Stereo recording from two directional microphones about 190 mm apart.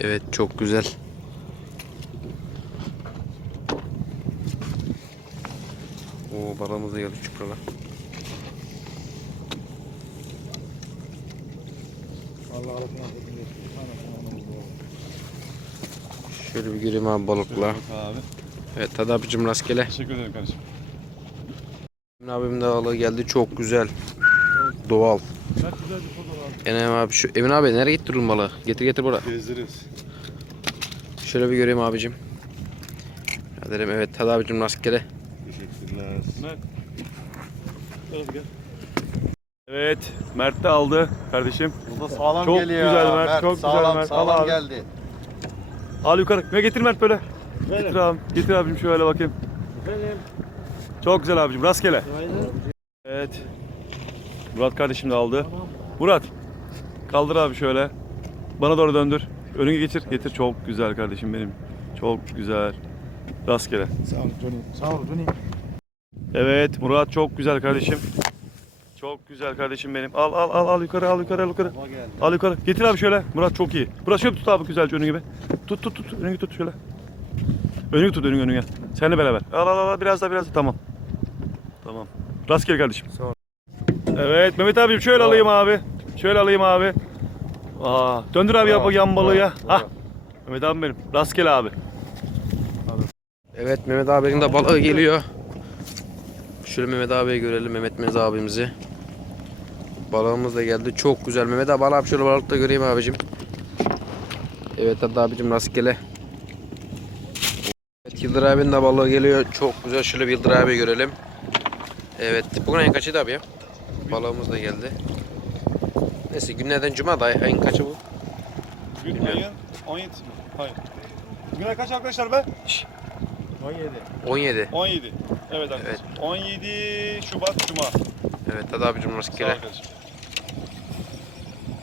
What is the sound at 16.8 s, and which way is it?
Speech, 25° right (ahead or behind).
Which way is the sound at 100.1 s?
Centre (ahead or behind).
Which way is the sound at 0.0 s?
10° left (ahead or behind).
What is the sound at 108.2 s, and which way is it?
Speech, 5° right (ahead or behind).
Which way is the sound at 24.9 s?
10° right (ahead or behind).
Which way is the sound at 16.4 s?
15° right (ahead or behind).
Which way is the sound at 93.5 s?
5° right (ahead or behind).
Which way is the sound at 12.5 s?
40° left (ahead or behind).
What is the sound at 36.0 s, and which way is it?
Speech, 45° right (ahead or behind).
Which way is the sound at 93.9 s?
15° right (ahead or behind).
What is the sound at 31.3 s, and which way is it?
Speech, 15° right (ahead or behind).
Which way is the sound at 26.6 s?
5° right (ahead or behind).